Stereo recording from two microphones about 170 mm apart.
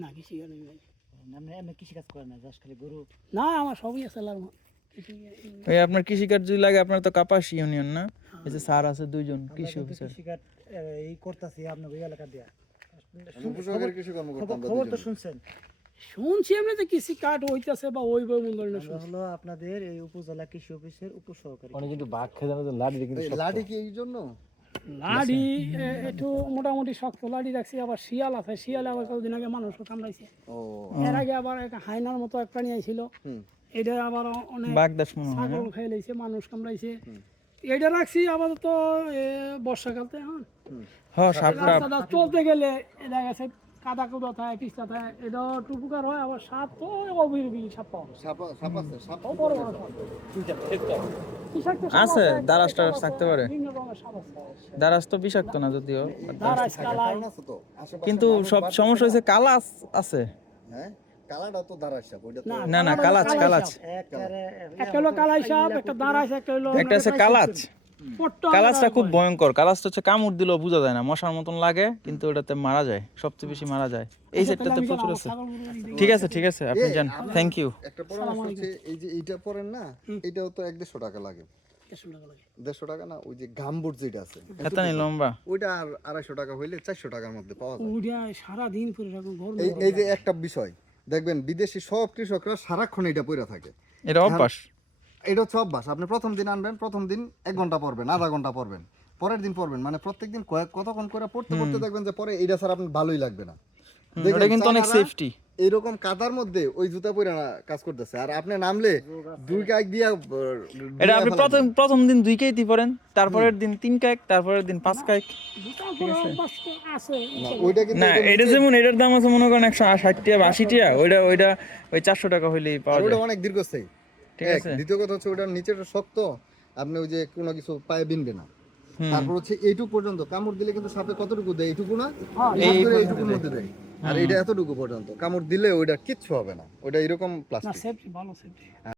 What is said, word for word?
না কৃষি করে আপনি কৃষিকাজ করেন না, জাস্ট খালি গরু? না, আমার সবই আছে আল্লাহর রহমতে। ওই আপনার কৃষিকাজ যদি লাগে, আপনার তো কাপাস ইউনিয়ন না, এই যে স্যার আছে দুইজন কৃষি অফিসার, কৃষিকাজ এই করতেছি আপনার ওই এলাকা দিয়া। উপজেলার কৃষি কর্মকর্তা আমরা খবর তো শুনছেন? শুনছি আমরা যে কৃষি কার্ড হইতাছে বা ওই বই মূল্য না, হলো আপনাদের এই উপজেলা কৃষি অফিসের উপসহকারী। মানে কিন্তু বাঘ খেয়ে যাবে, লাড়ি কিন্তু লাড়ি কি এই জন্য লাড়ি একটু মোটামুটি শক্ত লাড়ি রাখছি। আবার শিয়াল আছে, শিয়াল আবার কতদিন আগে মানুষও কামড়াইছে। এর আগে আবার একটা হাইনার মতো এক প্রাণী আইছিল, এটা আবার অনেক ছাগল খাই লাইছে, মানুষ কামড়াইছে। এটা রাখছি আপাতত বর্ষাকালতে। হ্যাঁ, রাস্তাটা চলতে গেলে দেখা গেছে কাদা কুদা থাকে, পিস্তা থাকে, এটা একটু উপকার হয়। আবার সাপ তো অবিরবি সাপ পাওয়া আছে, দারাজ টারাজ থাকতে পারে। দারাজ তো বিষাক্ত না যদিও, কিন্তু সব সমস্যা হয়েছে কালাচ আছে। না না, কালাচ কালাচ একটা হলো কালাই সাপ, একটা দারাজ, একটা হলো একটা আছে কালাচ। কালাচটা খুব ভয়ঙ্কর। কালাচটা হচ্ছে কামড় দিলেও বোঝা যায় না, মশার মতন লাগে, কিন্তু ওটাতে মারা যায়, সবচেয়ে বেশি মারা যায়। এই সেটটাতে প্রচুর আছে। ঠিক আছে ঠিক আছে, আপনি যান, থ্যাংক ইউ। একটা পরামর্শ হচ্ছে, এই যে এইটা পরেন না, এটাও তো এক দেড়শো টাকা লাগে। দেড়শো টাকা না, ওই যে গামবুট যেটা আছে এত নেই লম্বা, ওইটা আর আড়াইশো টাকা হইলে চারশো টাকার মধ্যে পাওয়া যায়। ওইটা সারাদিন পরে রাখুন। এই যে একটা বিষয় দেখবেন, বিদেশি সব কৃষকরা সারাক্ষণ এটা পরে থাকে, এটা অভ্যাস। এটা হচ্ছে অভ্যাস। আপনি প্রথম দিন আনবেন, প্রথম দিন এক ঘন্টা পড়বেন, আধা ঘন্টা পড়বেন, পরের দিন পড়বেন, মানে প্রত্যেকদিন কয়েক কতক্ষণ করে পড়তে পড়তে দেখবেন যে পরে এইটা স্যার আপনার ভালোই লাগবে না। এটা কিন্তু অনেক সেফটি। এইরকম কাদার মধ্যে ওই জুতা পরে না কাজ করতেছে, আর আপনি নামলে দুই কাক দিয়া এটা আপনি প্রথম প্রথম দিন দুই কাক দি পড়েন, তারপরের দিন তিন কাক, তারপরের দিন পাঁচ কাক। ঠিক আছে না, ওইটা কিন্তু না, এটা যেমন এটার দাম আছে মনে করেন একশো ষাট টাকা বা আশি টাকা, ওইটা ওইটা ওই চারশো টাকা হইলেই পাওয়া যায়। ওটা অনেক দীর্ঘস্থায়ী। ঠিক আছে। দ্বিতীয় কথা হচ্ছে ওটার নিচেটা শক্ত, আপনি ওই যে কোনো কিছু পায়ে বিনবে না। তারপর হচ্ছে এইটুকু পর্যন্ত কামড় দিলে কিন্তু সাপে কতটুকু দেয়, এইটুকু না, এইটুকুর মধ্যে দেয়, আর এটা এতটুকু পর্যন্ত কামড় দিলে ওইটা কিচ্ছু হবে না, ওইটা এরকম প্লাস্টিক।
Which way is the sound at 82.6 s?
30° left (ahead or behind).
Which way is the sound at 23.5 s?
35° left (ahead or behind).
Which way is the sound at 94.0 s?
45° left (ahead or behind).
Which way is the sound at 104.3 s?
35° left (ahead or behind).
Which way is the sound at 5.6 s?
90° left.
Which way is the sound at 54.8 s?
90° left.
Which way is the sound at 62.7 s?
90° left.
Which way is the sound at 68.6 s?
55° left (ahead or behind).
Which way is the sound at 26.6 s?
10° left (ahead or behind).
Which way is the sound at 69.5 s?
35° left (ahead or behind).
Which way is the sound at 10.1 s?
10° left (ahead or behind).